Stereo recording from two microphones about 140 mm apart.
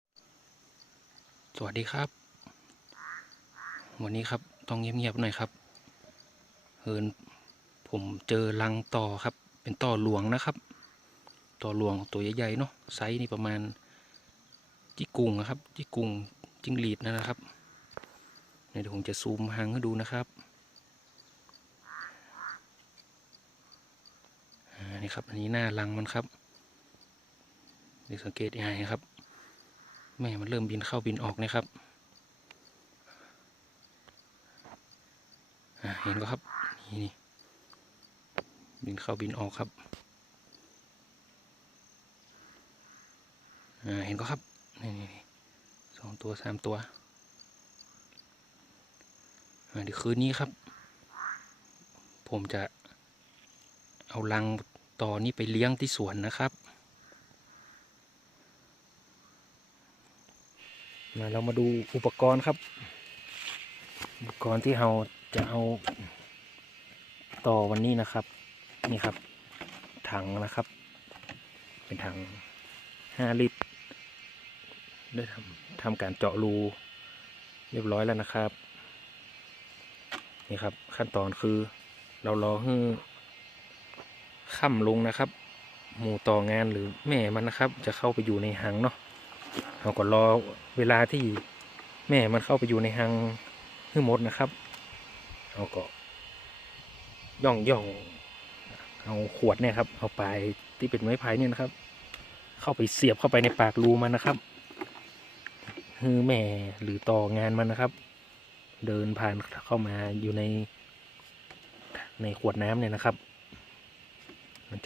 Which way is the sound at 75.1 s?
5° left (ahead or behind).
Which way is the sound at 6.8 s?
Centre (ahead or behind).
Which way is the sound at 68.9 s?
5° left (ahead or behind).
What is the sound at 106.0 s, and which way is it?
Speech, 5° left (ahead or behind).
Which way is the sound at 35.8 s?
Centre (ahead or behind).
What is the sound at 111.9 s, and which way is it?
Speech, 10° left (ahead or behind).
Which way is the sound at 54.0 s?
Centre (ahead or behind).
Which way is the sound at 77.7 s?
10° left (ahead or behind).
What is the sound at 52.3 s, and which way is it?
Speech, centre (ahead or behind).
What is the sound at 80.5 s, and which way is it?
Speech, 15° left (ahead or behind).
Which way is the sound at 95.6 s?
10° left (ahead or behind).